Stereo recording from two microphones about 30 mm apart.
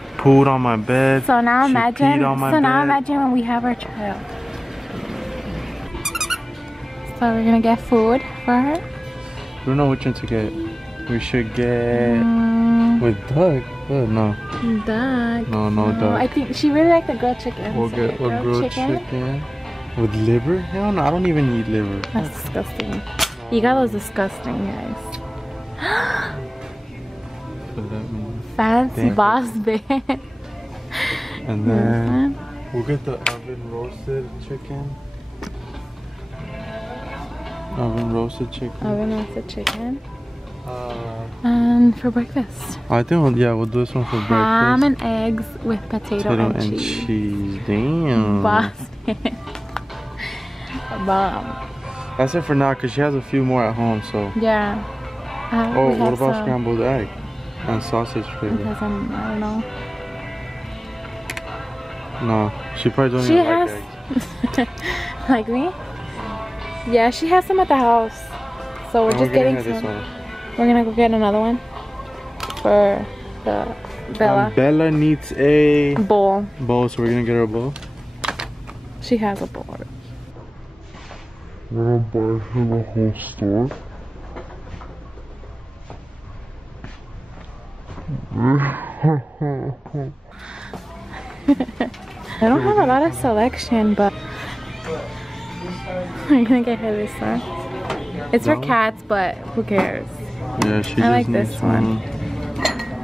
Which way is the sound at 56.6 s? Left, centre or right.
Centre.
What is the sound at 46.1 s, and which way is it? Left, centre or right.
Speech, centre.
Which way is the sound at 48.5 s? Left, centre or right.
Centre.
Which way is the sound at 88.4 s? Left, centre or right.
Right.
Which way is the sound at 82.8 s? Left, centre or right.
Right.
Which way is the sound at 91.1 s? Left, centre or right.
Centre.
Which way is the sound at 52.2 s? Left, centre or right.
Right.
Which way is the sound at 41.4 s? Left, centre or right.
Centre.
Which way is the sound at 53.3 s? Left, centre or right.
Centre.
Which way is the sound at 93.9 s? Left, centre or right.
Centre.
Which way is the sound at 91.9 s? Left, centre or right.
Centre.